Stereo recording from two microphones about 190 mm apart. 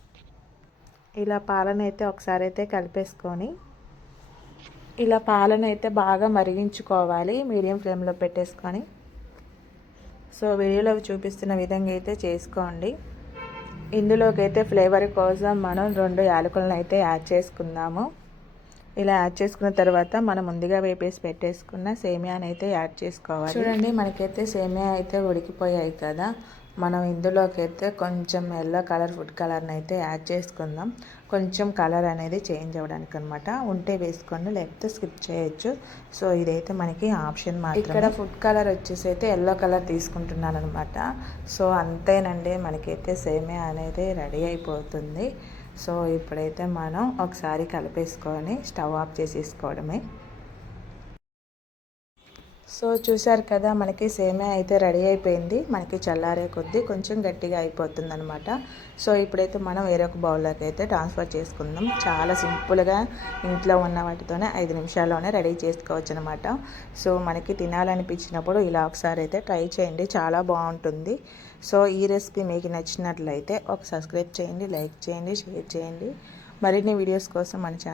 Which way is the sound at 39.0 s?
15° left (ahead or behind).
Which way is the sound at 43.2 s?
15° left (ahead or behind).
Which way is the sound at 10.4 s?
10° left (ahead or behind).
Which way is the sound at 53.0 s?
20° left (ahead or behind).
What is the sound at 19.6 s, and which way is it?
A woman's voice, 5° left (ahead or behind).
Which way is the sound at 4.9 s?
10° left (ahead or behind).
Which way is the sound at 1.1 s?
10° left (ahead or behind).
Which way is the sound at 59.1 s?
20° left (ahead or behind).